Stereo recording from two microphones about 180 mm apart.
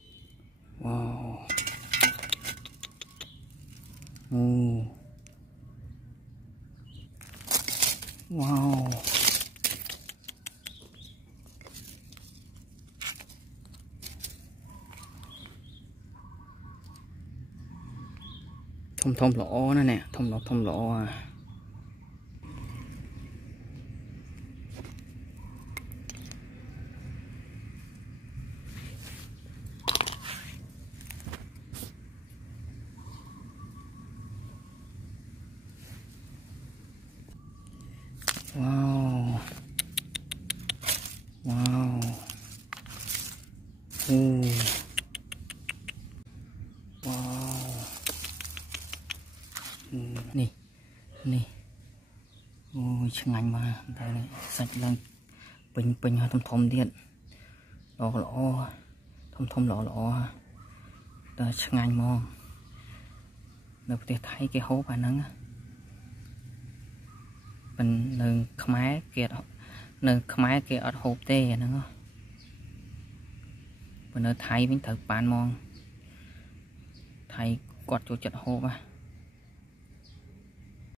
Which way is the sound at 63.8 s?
15° left (ahead or behind).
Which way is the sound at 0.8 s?
5° left (ahead or behind).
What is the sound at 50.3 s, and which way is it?
A man's voice, 5° left (ahead or behind).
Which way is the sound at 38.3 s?
5° right (ahead or behind).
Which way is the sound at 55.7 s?
15° left (ahead or behind).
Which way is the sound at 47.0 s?
20° left (ahead or behind).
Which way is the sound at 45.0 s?
Centre (ahead or behind).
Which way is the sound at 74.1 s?
10° left (ahead or behind).